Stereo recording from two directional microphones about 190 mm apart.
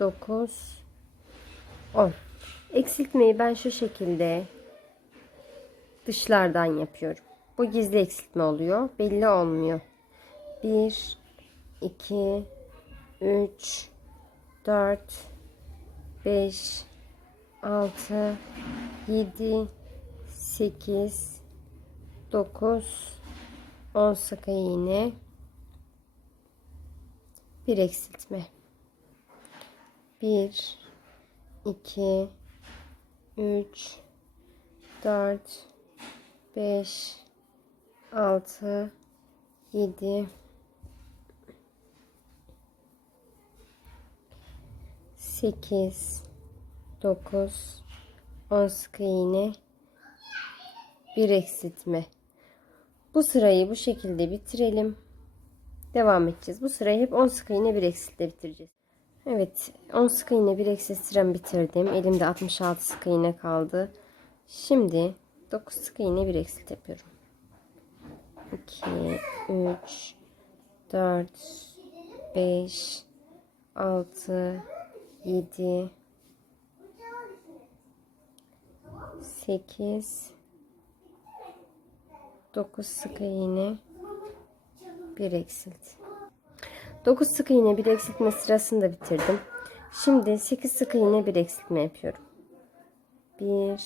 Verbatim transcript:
dokuz, on. Eksiltmeyi ben şu şekilde dışlardan yapıyorum. Bu gizli eksiltme oluyor. Belli olmuyor. bir, iki, üç, dört, beş, altı, yedi, sekiz, dokuz, on sık iğne, bir eksiltme. bir, iki, üç, dört, beş, altı, yedi, sekiz, dokuz, on sık iğne, bir eksiltme. Bu sırayı bu şekilde bitirelim. Devam edeceğiz. Bu sırayı hep on sık iğne bir eksiltle bitireceğiz. Evet, on sık iğne bir eksilttirem bitirdim. Elimde altmış altı sık iğne kaldı. Şimdi dokuz sık iğne bir eksilt yapıyorum. iki, üç, dört, beş, altı, yedi, sekiz, dokuz sık iğne, bir eksilt. dokuz sık iğne bir eksiltme sırasını da bitirdim. Şimdi sekiz sık iğne bir eksiltme yapıyorum. bir,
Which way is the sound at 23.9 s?
25° left (ahead or behind).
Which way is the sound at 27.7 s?
20° left (ahead or behind).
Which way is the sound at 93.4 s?
15° left (ahead or behind).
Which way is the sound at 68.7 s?
20° left (ahead or behind).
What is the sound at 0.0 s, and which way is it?
A woman's voice, 15° left (ahead or behind).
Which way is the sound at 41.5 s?
15° left (ahead or behind).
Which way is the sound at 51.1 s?
20° left (ahead or behind).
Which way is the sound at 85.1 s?
20° left (ahead or behind).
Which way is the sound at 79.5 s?
20° left (ahead or behind).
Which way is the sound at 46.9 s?
20° left (ahead or behind).